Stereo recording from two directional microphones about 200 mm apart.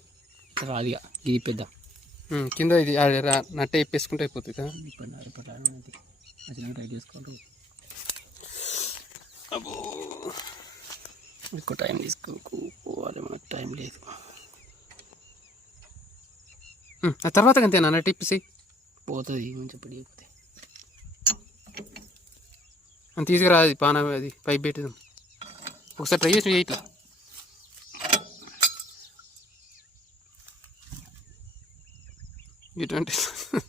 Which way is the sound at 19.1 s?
40° right (ahead or behind).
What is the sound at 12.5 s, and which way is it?
Speech, 35° right (ahead or behind).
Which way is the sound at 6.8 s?
60° right (ahead or behind).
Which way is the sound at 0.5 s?
30° right (ahead or behind).